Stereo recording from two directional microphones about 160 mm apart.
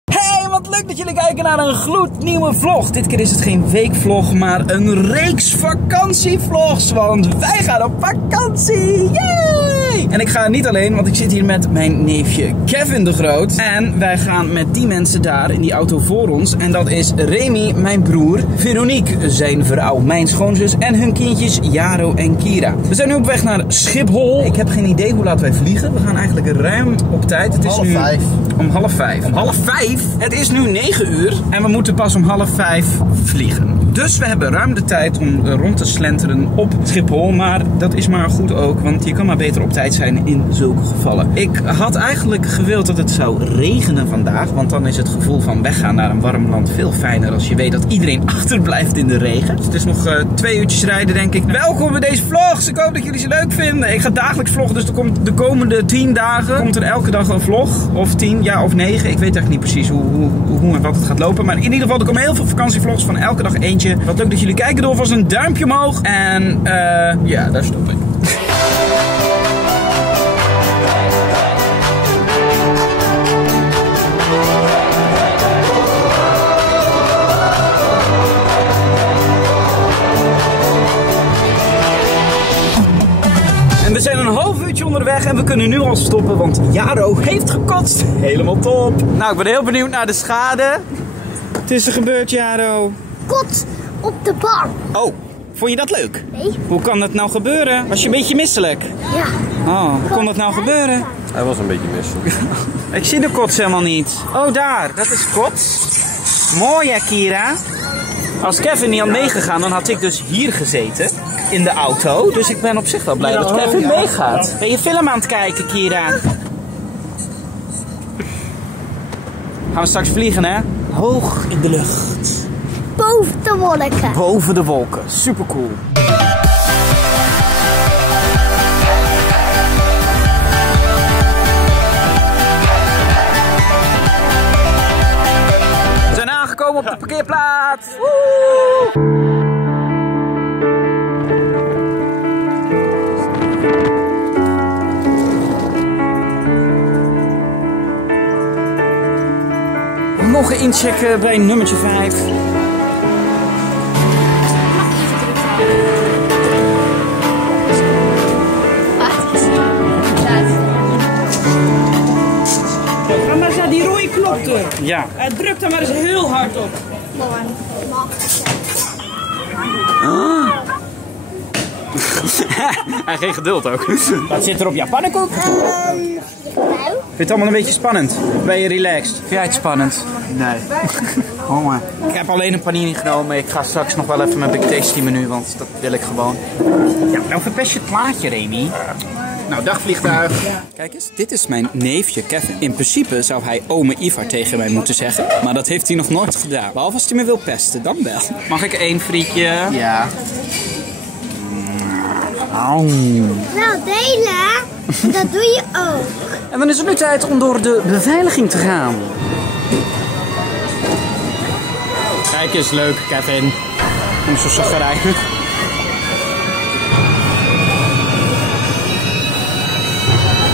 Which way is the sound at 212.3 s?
30° right (ahead or behind).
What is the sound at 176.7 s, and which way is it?
A man's voice, 20° right (ahead or behind).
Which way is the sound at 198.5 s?
Centre (ahead or behind).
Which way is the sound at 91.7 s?
55° right (ahead or behind).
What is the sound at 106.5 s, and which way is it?
Speech, 20° right (ahead or behind).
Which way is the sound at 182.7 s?
5° right (ahead or behind).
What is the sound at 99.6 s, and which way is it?
Speech, 40° right (ahead or behind).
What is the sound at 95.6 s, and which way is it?
Speech, 55° right (ahead or behind).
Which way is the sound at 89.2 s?
Centre (ahead or behind).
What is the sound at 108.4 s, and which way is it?
Speech, 5° right (ahead or behind).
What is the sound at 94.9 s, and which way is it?
Speech, 45° right (ahead or behind).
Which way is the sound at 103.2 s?
15° right (ahead or behind).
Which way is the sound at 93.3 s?
Centre (ahead or behind).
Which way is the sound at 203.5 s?
5° right (ahead or behind).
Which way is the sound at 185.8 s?
5° right (ahead or behind).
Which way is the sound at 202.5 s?
25° right (ahead or behind).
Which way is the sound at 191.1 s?
50° right (ahead or behind).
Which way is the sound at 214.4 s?
45° right (ahead or behind).